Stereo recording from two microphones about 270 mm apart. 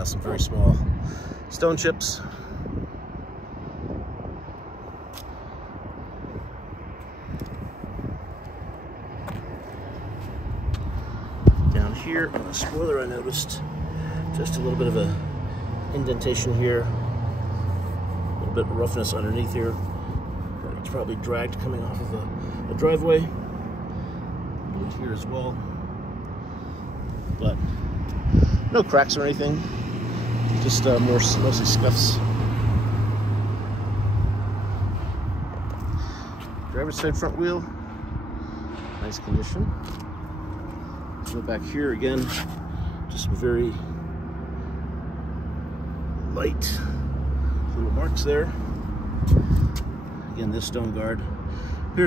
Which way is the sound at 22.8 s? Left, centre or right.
Centre.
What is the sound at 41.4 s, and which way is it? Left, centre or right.
Speech, centre.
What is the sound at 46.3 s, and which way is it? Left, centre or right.
A man's voice, centre.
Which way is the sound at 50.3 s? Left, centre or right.
Centre.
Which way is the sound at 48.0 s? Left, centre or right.
Centre.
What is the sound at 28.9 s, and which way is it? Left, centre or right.
Speech, centre.